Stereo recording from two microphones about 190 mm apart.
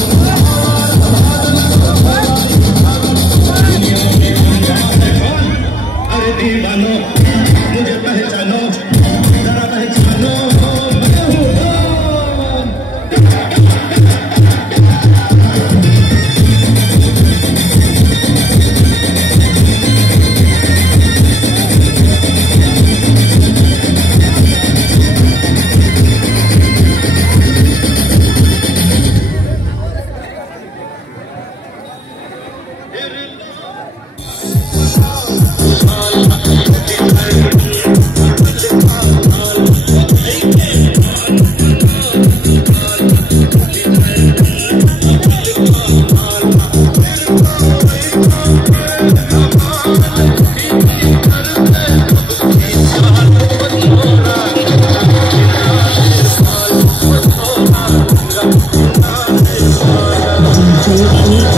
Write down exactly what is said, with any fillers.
D J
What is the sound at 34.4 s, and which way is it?
Music, 25° left (ahead or behind).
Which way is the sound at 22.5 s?
40° left (ahead or behind).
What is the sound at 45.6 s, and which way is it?
Music, 30° right (ahead or behind).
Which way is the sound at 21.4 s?
75° left (ahead or behind).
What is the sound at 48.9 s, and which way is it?
Music, 5° right (ahead or behind).